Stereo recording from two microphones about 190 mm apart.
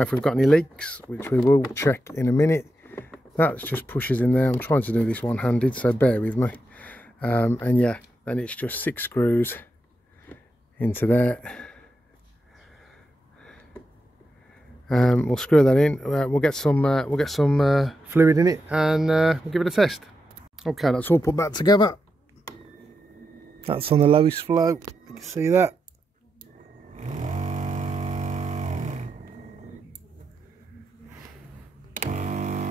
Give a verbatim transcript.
If we've got any leaks, which we will check in a minute, that just pushes in there. I'm trying to do this one-handed, so bear with me. Um, and yeah, then it's just six screws into there. Um, we'll screw that in. Uh, we'll get some. Uh, we'll get some uh, fluid in it, and uh, we'll give it a test. Okay, that's all put back together. That's on the lowest flow. You can see that.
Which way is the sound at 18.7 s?
Centre (ahead or behind).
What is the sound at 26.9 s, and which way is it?
Vehicle, 40° right (ahead or behind).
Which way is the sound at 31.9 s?
40° right (ahead or behind).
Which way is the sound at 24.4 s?
15° right (ahead or behind).